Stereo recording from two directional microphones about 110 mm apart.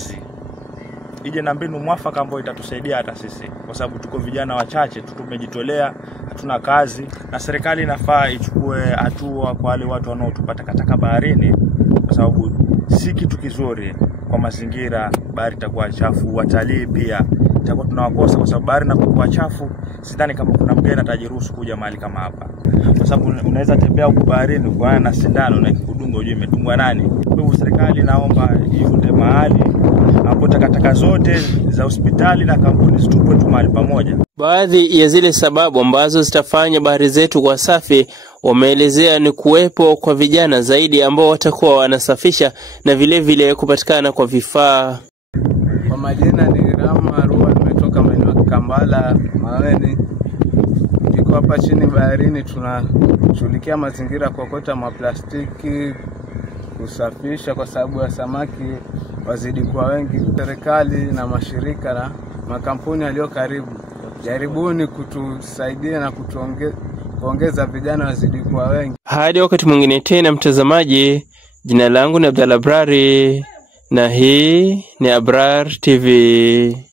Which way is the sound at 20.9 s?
5° left (ahead or behind).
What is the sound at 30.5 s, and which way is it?
Speech, 5° left (ahead or behind).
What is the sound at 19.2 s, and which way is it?
Speech, 10° left (ahead or behind).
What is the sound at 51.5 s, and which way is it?
Speech, centre (ahead or behind).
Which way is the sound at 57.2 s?
10° left (ahead or behind).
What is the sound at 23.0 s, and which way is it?
Speech, 5° left (ahead or behind).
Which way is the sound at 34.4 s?
40° right (ahead or behind).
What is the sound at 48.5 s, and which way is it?
Speech, centre (ahead or behind).